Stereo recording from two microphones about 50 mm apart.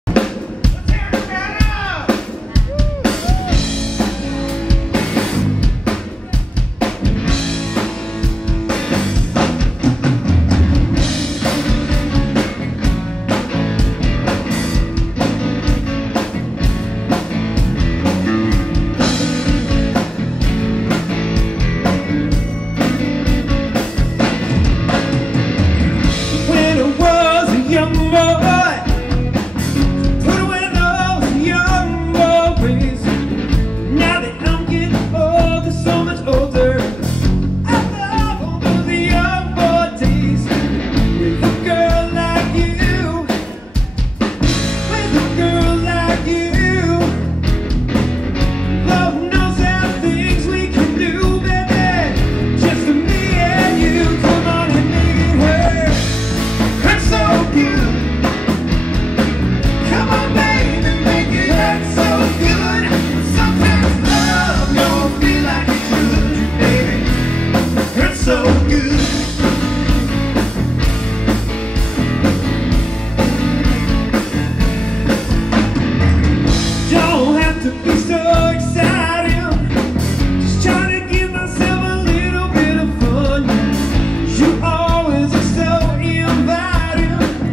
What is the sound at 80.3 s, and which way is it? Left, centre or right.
Music, left.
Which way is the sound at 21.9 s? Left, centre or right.
Left.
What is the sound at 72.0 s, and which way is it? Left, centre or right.
Music, left.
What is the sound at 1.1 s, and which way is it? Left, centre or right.
Music, left.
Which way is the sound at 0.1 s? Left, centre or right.
Left.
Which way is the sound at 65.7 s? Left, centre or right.
Left.